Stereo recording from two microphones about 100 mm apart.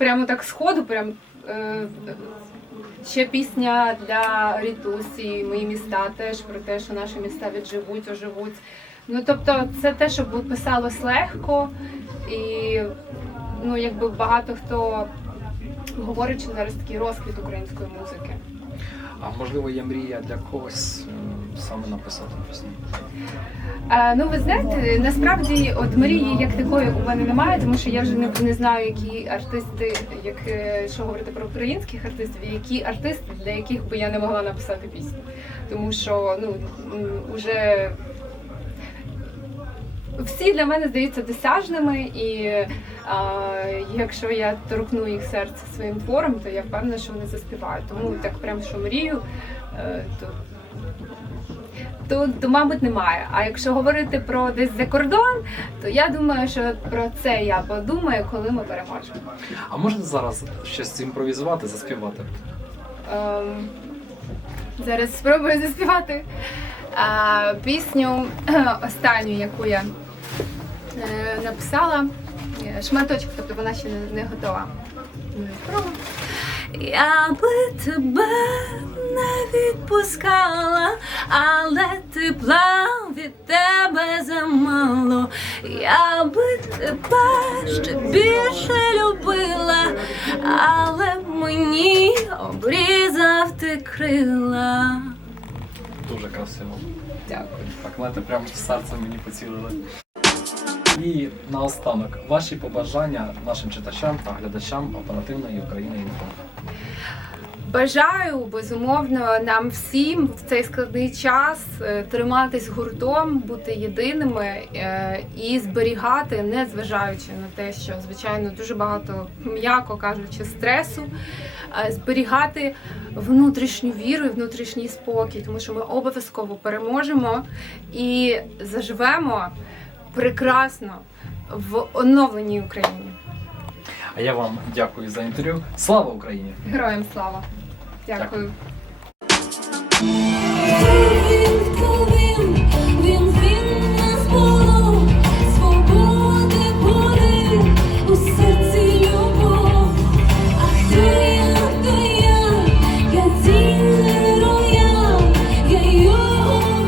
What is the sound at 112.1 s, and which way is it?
Speech, centre (ahead or behind).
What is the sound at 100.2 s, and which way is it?
Music, centre (ahead or behind).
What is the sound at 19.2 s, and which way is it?
Speech, centre (ahead or behind).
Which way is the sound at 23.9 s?
10° left (ahead or behind).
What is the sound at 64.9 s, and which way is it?
A woman's voice, 15° left (ahead or behind).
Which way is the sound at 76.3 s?
Centre (ahead or behind).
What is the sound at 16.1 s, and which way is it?
A woman's voice, 5° left (ahead or behind).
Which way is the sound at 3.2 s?
10° left (ahead or behind).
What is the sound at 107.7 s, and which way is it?
A woman's voice, centre (ahead or behind).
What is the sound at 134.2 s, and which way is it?
Speech, 20° right (ahead or behind).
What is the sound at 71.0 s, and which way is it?
Female singing, centre (ahead or behind).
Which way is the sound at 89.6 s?
Centre (ahead or behind).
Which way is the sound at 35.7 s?
10° left (ahead or behind).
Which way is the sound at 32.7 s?
10° left (ahead or behind).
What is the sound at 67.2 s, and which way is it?
Female singing, 10° left (ahead or behind).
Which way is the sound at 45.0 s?
10° left (ahead or behind).